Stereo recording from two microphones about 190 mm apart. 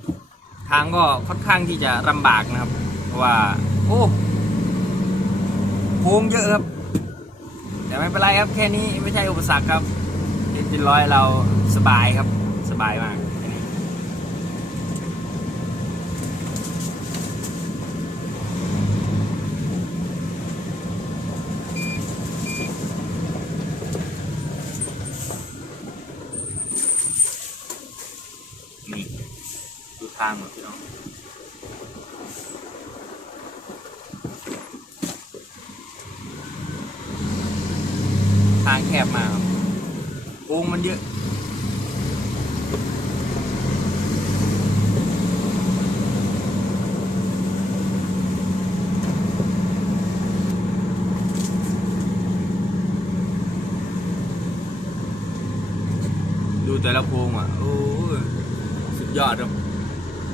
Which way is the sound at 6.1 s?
15° right (ahead or behind).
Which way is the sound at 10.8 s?
15° right (ahead or behind).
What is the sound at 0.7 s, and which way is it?
Speech, 10° right (ahead or behind).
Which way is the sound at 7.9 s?
15° right (ahead or behind).